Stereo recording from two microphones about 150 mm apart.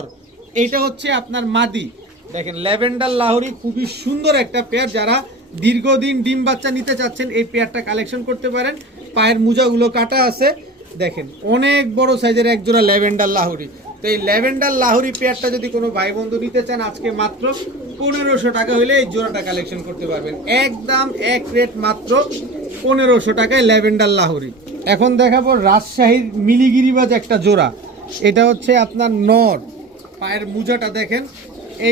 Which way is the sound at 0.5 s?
65° right (ahead or behind).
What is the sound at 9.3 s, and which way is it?
A man's voice, 90° right.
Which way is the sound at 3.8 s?
90° right.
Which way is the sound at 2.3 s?
45° right (ahead or behind).